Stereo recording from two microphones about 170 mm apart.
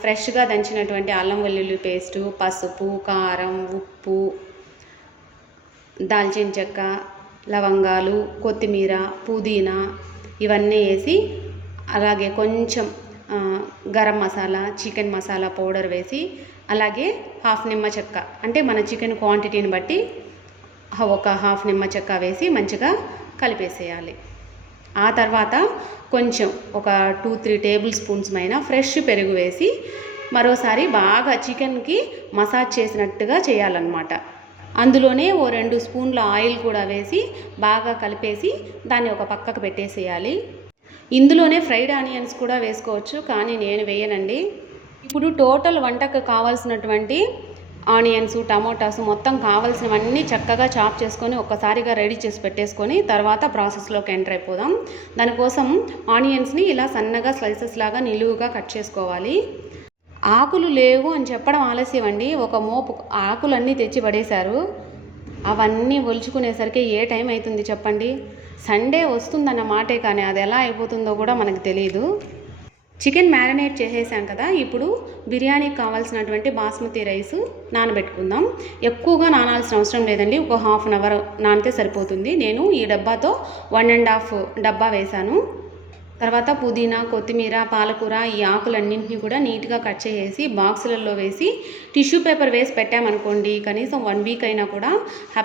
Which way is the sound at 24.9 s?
50° right (ahead or behind).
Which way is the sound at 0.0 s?
45° right (ahead or behind).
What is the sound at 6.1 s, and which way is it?
A woman's voice, 45° right (ahead or behind).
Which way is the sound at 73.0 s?
50° right (ahead or behind).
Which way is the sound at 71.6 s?
40° right (ahead or behind).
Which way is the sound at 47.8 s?
40° right (ahead or behind).